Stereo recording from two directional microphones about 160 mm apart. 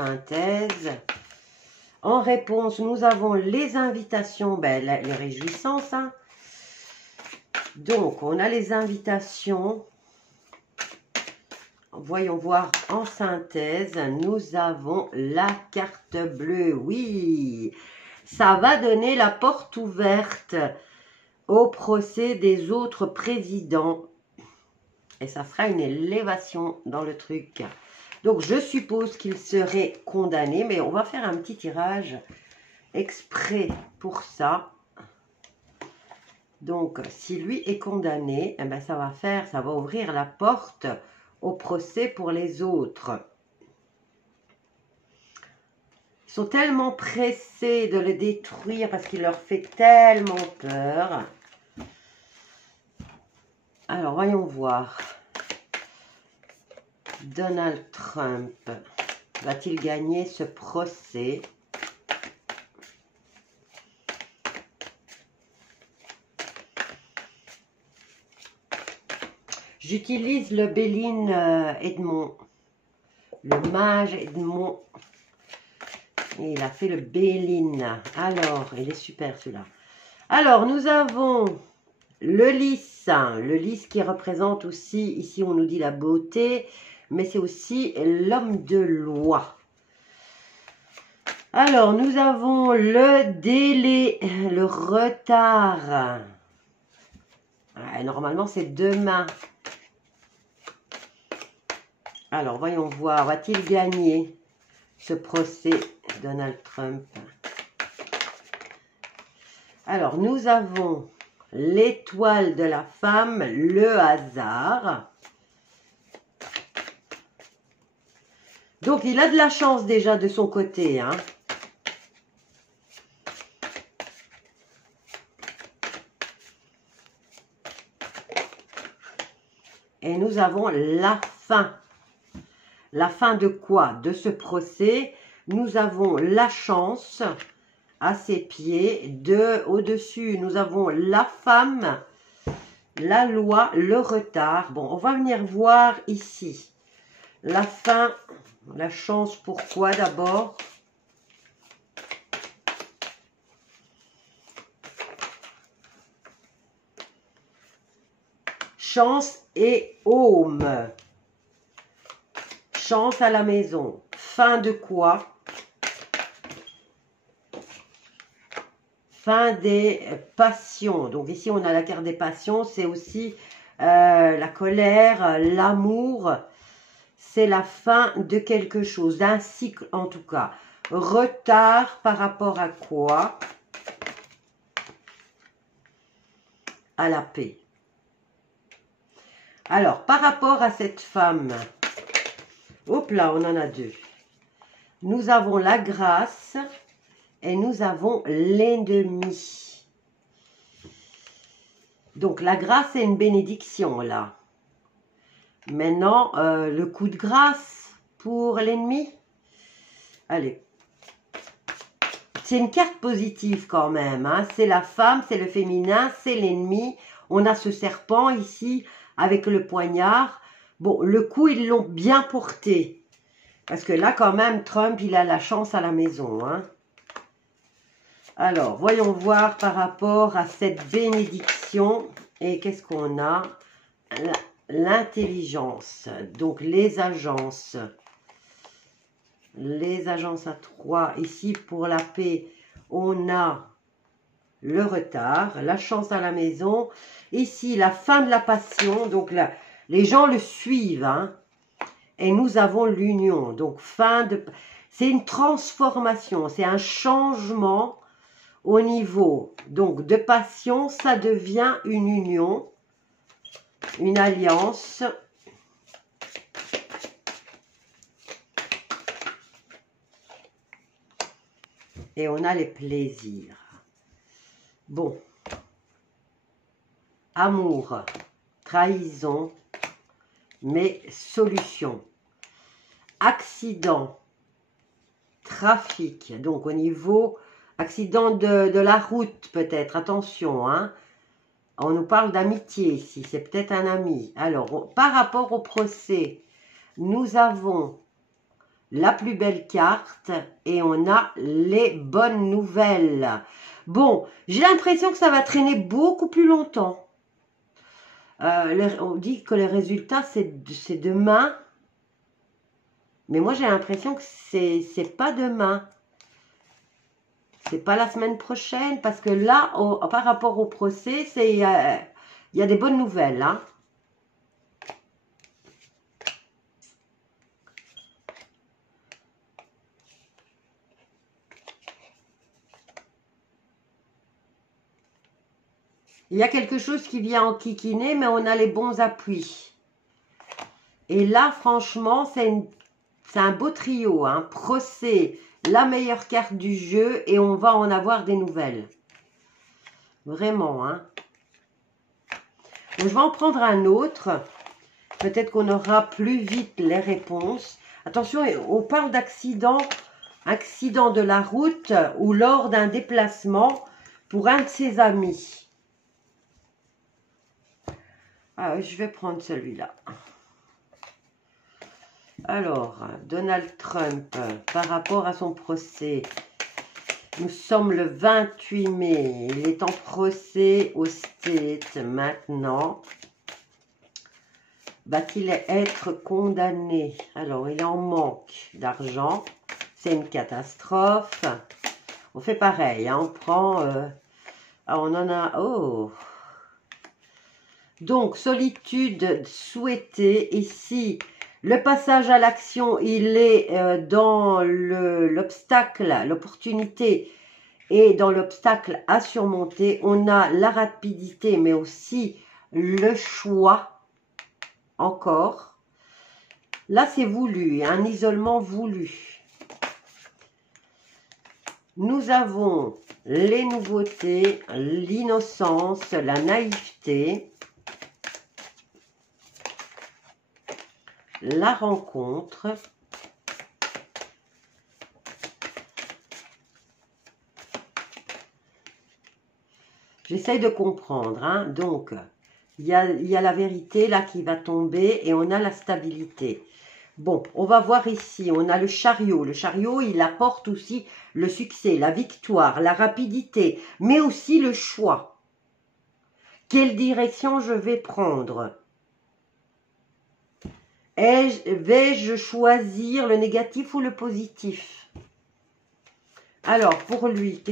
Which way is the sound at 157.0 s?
25° right (ahead or behind).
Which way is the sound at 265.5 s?
20° right (ahead or behind).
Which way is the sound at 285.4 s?
20° right (ahead or behind).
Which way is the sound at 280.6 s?
15° right (ahead or behind).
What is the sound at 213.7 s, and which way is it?
Speech, 15° right (ahead or behind).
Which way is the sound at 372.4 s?
20° right (ahead or behind).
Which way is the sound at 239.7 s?
20° right (ahead or behind).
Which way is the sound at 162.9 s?
20° right (ahead or behind).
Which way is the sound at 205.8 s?
15° right (ahead or behind).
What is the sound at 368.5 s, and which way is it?
Speech, 15° right (ahead or behind).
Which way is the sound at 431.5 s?
15° right (ahead or behind).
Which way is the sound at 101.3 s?
15° right (ahead or behind).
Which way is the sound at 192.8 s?
15° right (ahead or behind).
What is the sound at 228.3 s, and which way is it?
Speech, 15° right (ahead or behind).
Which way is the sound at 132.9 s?
15° right (ahead or behind).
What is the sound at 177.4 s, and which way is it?
Speech, 20° right (ahead or behind).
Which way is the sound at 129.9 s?
20° right (ahead or behind).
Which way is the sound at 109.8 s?
20° right (ahead or behind).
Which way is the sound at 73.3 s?
35° right (ahead or behind).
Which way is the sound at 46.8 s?
15° right (ahead or behind).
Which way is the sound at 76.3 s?
15° right (ahead or behind).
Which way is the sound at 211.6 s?
20° right (ahead or behind).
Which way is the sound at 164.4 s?
20° right (ahead or behind).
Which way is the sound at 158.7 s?
20° right (ahead or behind).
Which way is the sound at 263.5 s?
25° right (ahead or behind).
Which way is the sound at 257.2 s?
20° right (ahead or behind).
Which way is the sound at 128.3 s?
15° right (ahead or behind).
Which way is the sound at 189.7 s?
20° right (ahead or behind).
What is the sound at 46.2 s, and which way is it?
Speech, 15° right (ahead or behind).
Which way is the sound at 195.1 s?
20° right (ahead or behind).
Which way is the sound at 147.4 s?
15° right (ahead or behind).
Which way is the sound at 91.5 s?
15° right (ahead or behind).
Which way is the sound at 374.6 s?
15° right (ahead or behind).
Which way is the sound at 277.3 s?
15° right (ahead or behind).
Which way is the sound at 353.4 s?
15° right (ahead or behind).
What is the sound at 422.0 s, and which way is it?
Speech, 20° right (ahead or behind).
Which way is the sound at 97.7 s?
20° right (ahead or behind).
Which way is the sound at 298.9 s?
15° right (ahead or behind).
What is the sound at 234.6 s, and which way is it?
Speech, 15° right (ahead or behind).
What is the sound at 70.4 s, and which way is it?
Speech, 30° right (ahead or behind).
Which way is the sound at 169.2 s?
20° right (ahead or behind).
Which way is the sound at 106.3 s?
20° right (ahead or behind).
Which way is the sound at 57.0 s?
15° right (ahead or behind).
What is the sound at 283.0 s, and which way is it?
Speech, 15° right (ahead or behind).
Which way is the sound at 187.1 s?
20° right (ahead or behind).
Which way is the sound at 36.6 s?
15° right (ahead or behind).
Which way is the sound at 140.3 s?
15° right (ahead or behind).